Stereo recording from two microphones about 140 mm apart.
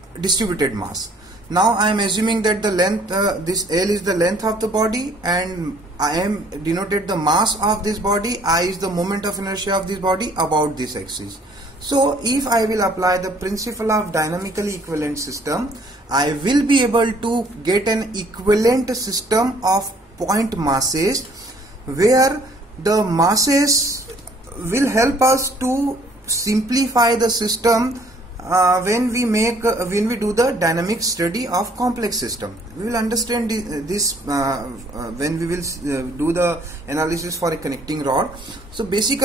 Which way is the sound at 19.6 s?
25° right (ahead or behind).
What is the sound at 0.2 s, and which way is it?
A man's voice, 30° right (ahead or behind).